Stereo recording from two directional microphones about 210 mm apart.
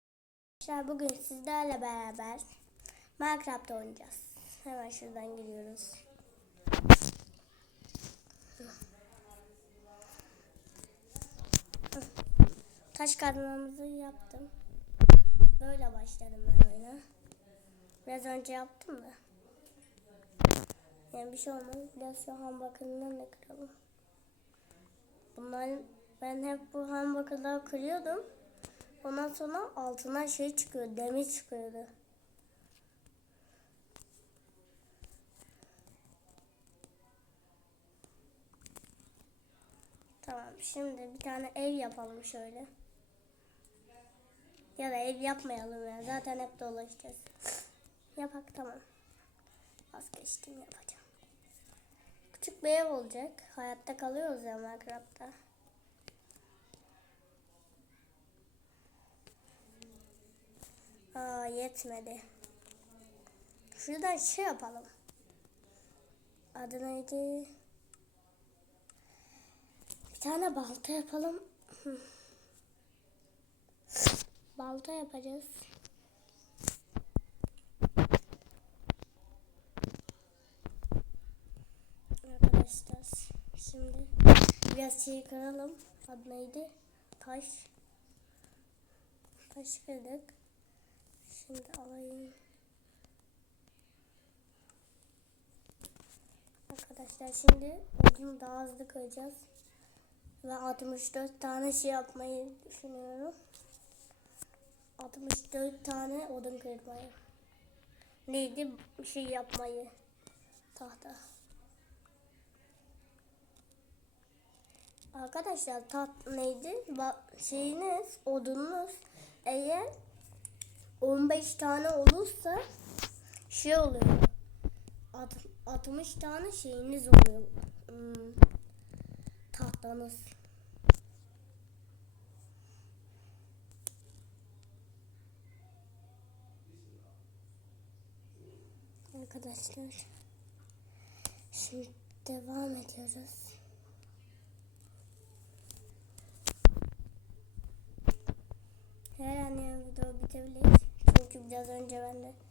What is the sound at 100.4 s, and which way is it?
Speech, 10° right (ahead or behind).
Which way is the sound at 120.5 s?
10° right (ahead or behind).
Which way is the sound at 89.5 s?
10° right (ahead or behind).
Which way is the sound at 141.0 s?
10° right (ahead or behind).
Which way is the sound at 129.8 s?
35° right (ahead or behind).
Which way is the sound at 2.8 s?
20° right (ahead or behind).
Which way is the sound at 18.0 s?
Centre (ahead or behind).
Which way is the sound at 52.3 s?
5° right (ahead or behind).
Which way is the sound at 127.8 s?
35° right (ahead or behind).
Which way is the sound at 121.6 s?
10° right (ahead or behind).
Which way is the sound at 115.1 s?
10° right (ahead or behind).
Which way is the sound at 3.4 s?
5° right (ahead or behind).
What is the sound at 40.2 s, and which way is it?
A woman's voice, 10° right (ahead or behind).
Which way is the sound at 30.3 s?
15° right (ahead or behind).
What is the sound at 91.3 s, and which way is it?
Speech, 10° right (ahead or behind).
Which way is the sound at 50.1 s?
10° right (ahead or behind).